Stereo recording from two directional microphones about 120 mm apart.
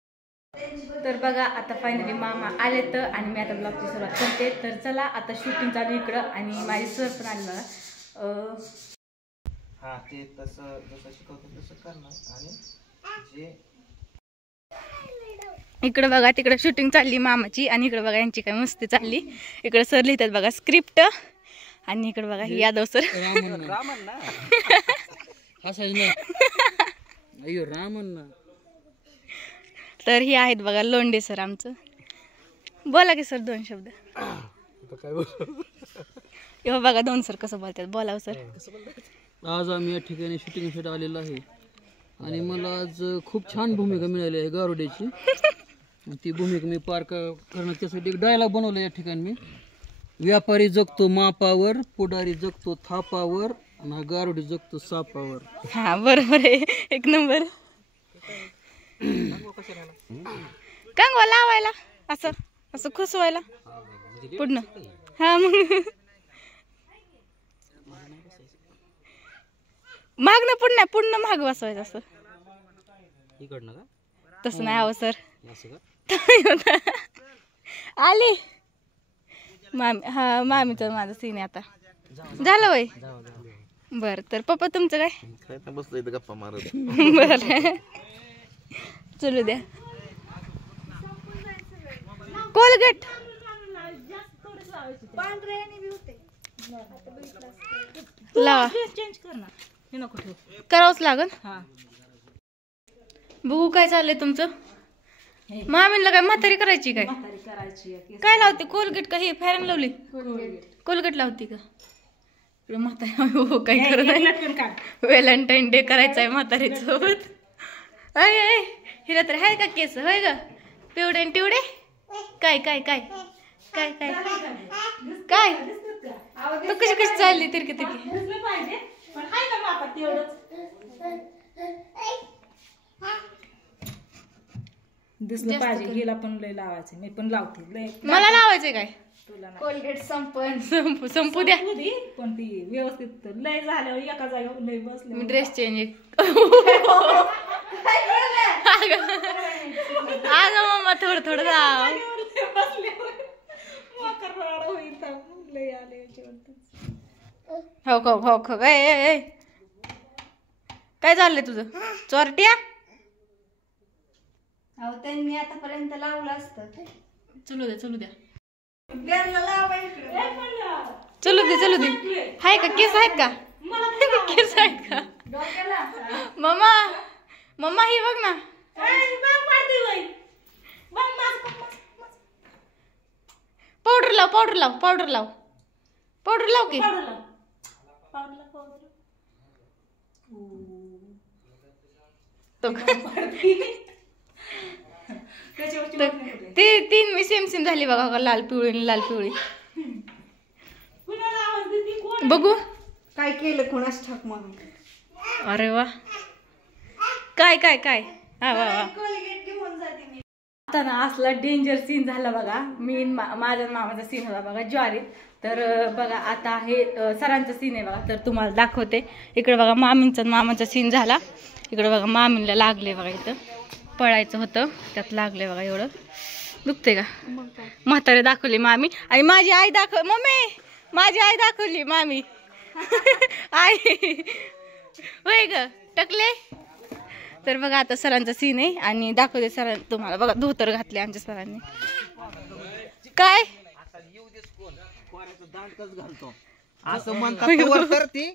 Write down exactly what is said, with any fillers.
तर बघा आता फायनली मामा आले तर आणि मी आता ब्लॉगची सुरुवात करते. तर चला आता शूटिंग चालू इकडं आणि माझी सर पण आली बघा. हा ते तसं जसं शिकवतो तसं करणार आणि जे इकडं बघा तिकडं शूटिंग चालली मामाची आणि इकडं बघा यांची काय मस्ती चालली. इकडं सर लिहितात बघा स्क्रिप्ट आणि इकडं बघा यादव सर तर ही आहेत बघा लोंढे सर आमचं. बोला की सर दोन शब्द. हो बघा दोन सर कसं बोलतात बोलाव सर. आज आम्ही या ठिकाणी शूटिंगसाठी आलेलो आहे आणि मला आज खूप छान भूमिका मिळाली आहे गारुड्याची. ती भूमिका मी पार करण्यासाठी त्यासाठी एक डायलॉग बनवला या ठिकाणी मी. व्यापारी जगतो मापावर, पुढारी जगतो थापावर आणि गारुडी जगतो सापावर. हा बरोबर आहे एक नंबर. कांगवा लावायला असं असं खुसवायला पुढनं. हा मग मागणं पुढं पुढनं माग बसवायचं असं इकडनं का तसं नाही हवं सर. आली मामी. हा मामीचं माझं सीन आहे आता झालं वय. बर तर पप्पा तुमचं काय बसलं गप्पा मारत. बर चलू द्या. कोलगेट लावा करावंच लागल. बघू काय चाललंय तुमचं. मामीला काय म्हातारी करायची काय काय लावते कोलगेट का हे फेरन लावली कोलगेट लावती का म्हातारी. हो काय करत व्हॅलेंटाईन डे करायचा आहे म्हातारी सोबत. अय हिला तर आहे का केस होय ग पिवडे टिवडे काय काय काय काय काय काय तू कशी कशी चालली तिरकी तिरकी. दिसलं पाहिजे हिला पण लय लावायचं मी पण लावते लय. मला लावायचंय काय कोलगेट संपन संपू संपू द्या पण ती व्यवस्थित लय झाल्यावर एका जागेवर लय बसले. मी ड्रेस चेंज आग मम्मा थोडं थोडं जाव हो खो हो खो काय काय चाललंय तुझं चोरट्या. अहो त्यांनी आतापर्यंत लावलं असतं. चलू द्या चलू द्या चलू दे चलू दे. हाय का केस आहेत का केस आहेत का मम्मा मम्मा ही बघ ना. पावडर लाव पावडर लाव पावडर लाव पावडर लाव की ते तीन मी सेम सेम झाली बघा लाल पिवळी लाल पिवळी. बघू काय केलं कोणाच ठाक म्हणून. अरे वा काय काय काय हा वा वा. आता ना असला डेंजर सीन झाला बघा. मी माझ्या मामाचा सीन होता बघा ज्वारीत. तर बघा आता हे सरांचा सीन आहे बघा तर तुम्हाला दाखवते. इकडे बघा मामींचा मामाचा सीन झाला. इकडे बघा मामीला लागले बघा इथं पळायचं होतं त्यात लागले बघा. एवढं दुखते का म्हातारे दाखवली मामी आणि माझी आई दाखव मम्मी माझी आई दाखवली मामी आई होय ग टकले. तर बघा आता सरांचा सीन आहे आणि दाखवते सरां तुम्हाला बघा धोतर घातले आमच्या सरांनी. काय असं म्हणतात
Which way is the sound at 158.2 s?
5° left (ahead or behind).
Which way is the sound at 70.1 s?
10° left (ahead or behind).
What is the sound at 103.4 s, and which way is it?
A woman's voice, 25° right (ahead or behind).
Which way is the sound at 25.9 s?
5° left (ahead or behind).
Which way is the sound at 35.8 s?
5° left (ahead or behind).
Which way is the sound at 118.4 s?
10° left (ahead or behind).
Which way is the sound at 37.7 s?
Centre (ahead or behind).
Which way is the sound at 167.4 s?
85° right.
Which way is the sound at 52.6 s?
20° left (ahead or behind).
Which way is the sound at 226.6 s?
15° left (ahead or behind).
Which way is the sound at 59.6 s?
Centre (ahead or behind).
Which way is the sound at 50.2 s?
90° left.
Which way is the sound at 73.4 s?
10° left (ahead or behind).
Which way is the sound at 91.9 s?
20° left (ahead or behind).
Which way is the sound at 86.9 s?
10° left (ahead or behind).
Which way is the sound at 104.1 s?
5° right (ahead or behind).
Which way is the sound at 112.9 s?
35° right (ahead or behind).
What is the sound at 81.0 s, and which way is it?
A woman's voice, 15° left (ahead or behind).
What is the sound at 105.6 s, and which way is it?
A woman's voice, 10° left (ahead or behind).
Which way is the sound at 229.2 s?
40° left (ahead or behind).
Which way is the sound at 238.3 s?
20° left (ahead or behind).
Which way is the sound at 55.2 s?
55° left (ahead or behind).